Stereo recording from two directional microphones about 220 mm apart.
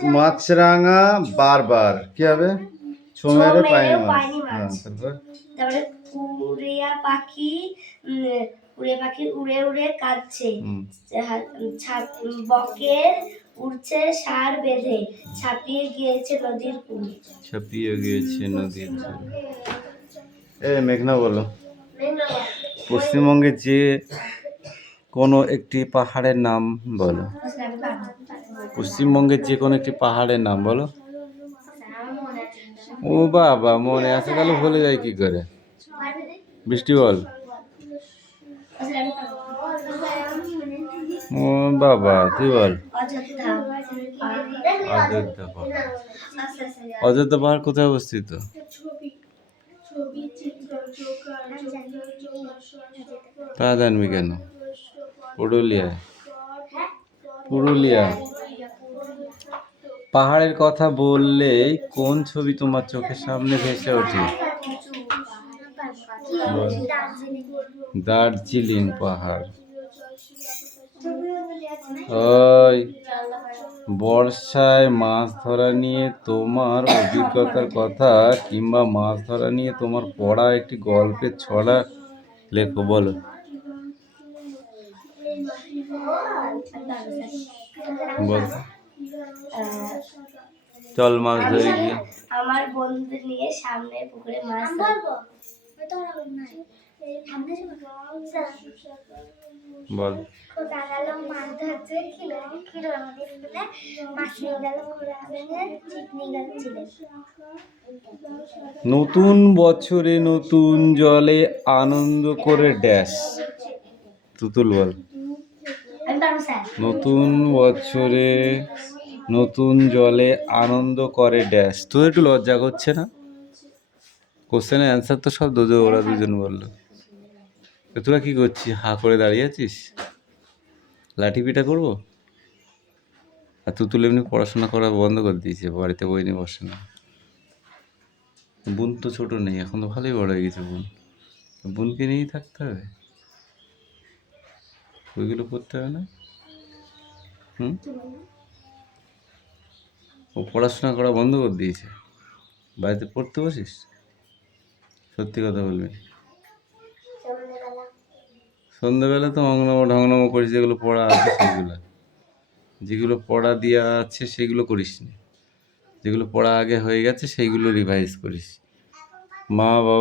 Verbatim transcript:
মাছরাঙা বারবার কি হবে? ছো মেরে পায়নি মাছ। তারপর তারপরে উড়িয়া পাখি উড়ে পাখি উড়ে উড়ে কাঁদছে, বকের উড়ছে সার বেঁধে, ছাপিয়ে গিয়েছে নদীর কূল। ছাপিয়ে গিয়েছে নদীর কূল। এ মেঘনা বলো, পশ্চিমবঙ্গে যে কোনো একটি পাহাড়ের নাম বলো। পশ্চিমবঙ্গের যে কোনো একটি পাহাড়ের নাম বলো। ও বাবা, মনে আছে তাহলে ভুলে যায় কি করে? বৃষ্টি বল। ও বাবা, তুই বল। অযোধ্যা পাহাড়। অযোধ্যা পাহাড় কোথায় অবস্থিত? তা জানবি কেন? পুরুলিয়ায়। পুরুলিয়া। পাহাড়ের কথা বললে কোন ছবি তোমার চোখের সামনে ভেসে ওঠে? দার্জিলিং পাহাড়। ওই বর্ষায় মাছ ধরা নিয়ে তোমার অভিজ্ঞতার কথা কিংবা মাছ ধরা নিয়ে তোমার পড়া একটি গল্পের ছড়া লেখো বলো। বল। চল মাছ ধরে গিয়ে। আমার বন্ধুদের নিয়ে সামনে পুকুরে মাছ ধরবো। বল। মাছ ধরছে নতুন বছরে নতুন জলে আনন্দ করে ড্যাশ। তুতুল বল। নতুন বছরে নতুন জলে আনন্দ করে ড্যাশ। তোর একটু লজ্জা করছে না? কোশ্চেনের অ্যান্সার তো সব দুজন, ওরা দুজন বললো। তোরা কি করছিস? হা করে দাঁড়িয়ে আছিস? লাঠি পিটা করবো? আর তুতুল এমনি পড়াশোনা করা বন্ধ করে দিয়েছে, বাড়িতে বই নিয়ে বসে না। বোন তো ছোট নেই, এখন তো ভালোই বড় হয়ে গেছে বোন। বোনকে নিয়েই থাকতে হবে, ওইগুলো করতে হবে না। হুম, ও পড়াশোনা করা বন্ধ করে দিয়েছে, বাড়িতে পড়তে বসিস। সত্যি কথা বলবি। সন্ধ্যাবেলা তো অঙ্গনম ঢঙ্গনম করিস, যেগুলো পড়া আছে সেগুলো, যেগুলো পড়া দেওয়া আছে সেগুলো করিস না, যেগুলো পড়া আগে হয়ে গেছে সেইগুলো রিভাইজ করিস। মা বাবা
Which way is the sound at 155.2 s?
50° left (ahead or behind).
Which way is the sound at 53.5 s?
40° left (ahead or behind).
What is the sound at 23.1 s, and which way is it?
Speech, centre (ahead or behind).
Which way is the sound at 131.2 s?
55° left (ahead or behind).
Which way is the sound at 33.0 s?
15° left (ahead or behind).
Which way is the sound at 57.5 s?
20° left (ahead or behind).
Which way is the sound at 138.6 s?
50° left (ahead or behind).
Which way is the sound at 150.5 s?
50° left (ahead or behind).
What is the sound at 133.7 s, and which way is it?
Speech, 55° left (ahead or behind).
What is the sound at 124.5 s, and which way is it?
Speech, 55° left (ahead or behind).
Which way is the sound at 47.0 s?
25° left (ahead or behind).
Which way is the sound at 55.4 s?
30° left (ahead or behind).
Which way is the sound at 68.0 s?
25° left (ahead or behind).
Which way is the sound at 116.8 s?
30° left (ahead or behind).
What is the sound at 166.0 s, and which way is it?
Speech, 55° left (ahead or behind).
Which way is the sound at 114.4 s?
40° left (ahead or behind).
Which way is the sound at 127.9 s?
55° left (ahead or behind).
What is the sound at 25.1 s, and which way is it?
A man's voice, 10° left (ahead or behind).